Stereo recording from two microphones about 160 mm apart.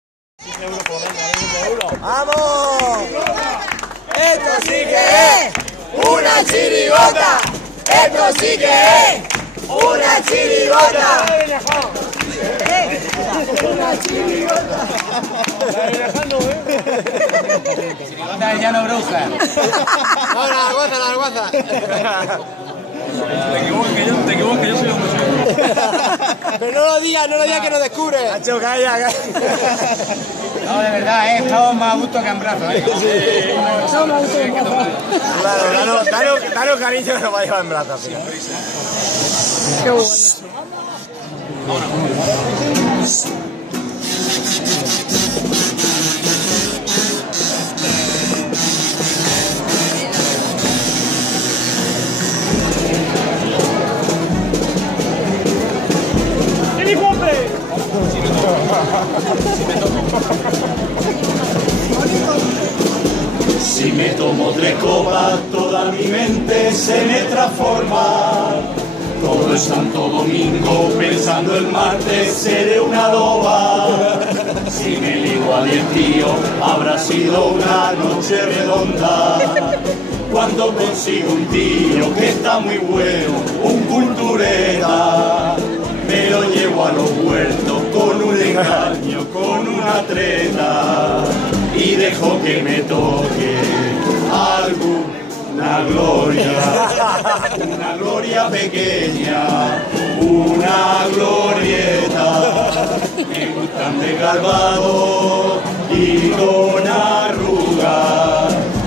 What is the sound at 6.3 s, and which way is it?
Battle cry, 25° left (ahead or behind).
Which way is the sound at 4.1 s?
10° left (ahead or behind).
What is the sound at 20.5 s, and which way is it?
Speech, 30° left (ahead or behind).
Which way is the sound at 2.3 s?
20° right (ahead or behind).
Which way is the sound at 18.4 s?
5° right (ahead or behind).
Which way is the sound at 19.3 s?
15° left (ahead or behind).